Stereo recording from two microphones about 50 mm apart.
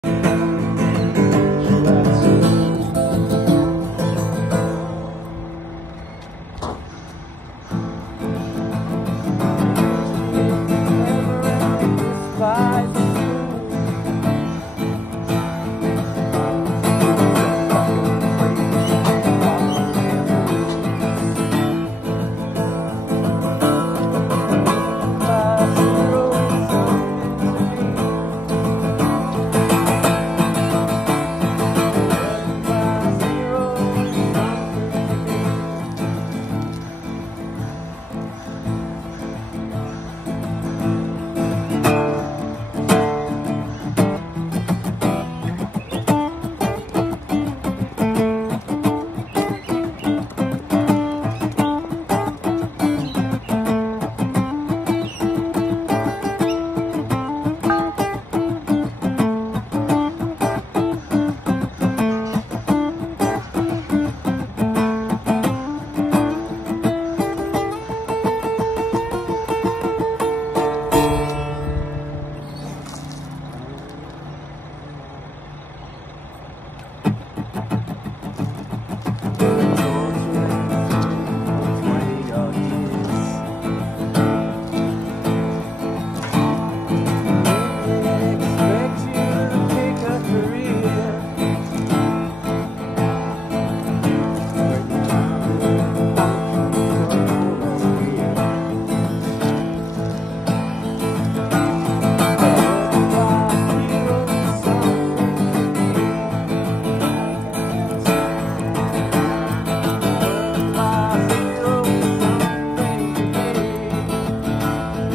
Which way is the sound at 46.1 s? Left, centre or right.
Centre.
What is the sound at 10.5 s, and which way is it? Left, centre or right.
Music, centre.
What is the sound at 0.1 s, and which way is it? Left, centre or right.
Music, right.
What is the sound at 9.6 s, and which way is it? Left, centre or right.
Music, centre.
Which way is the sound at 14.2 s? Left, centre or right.
Centre.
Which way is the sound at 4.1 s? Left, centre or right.
Right.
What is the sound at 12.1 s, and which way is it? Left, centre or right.
Music, left.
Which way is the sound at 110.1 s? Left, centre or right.
Right.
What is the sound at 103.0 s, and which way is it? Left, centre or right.
Music, centre.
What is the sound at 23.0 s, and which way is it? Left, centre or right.
Music, right.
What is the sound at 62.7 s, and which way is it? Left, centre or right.
Music, centre.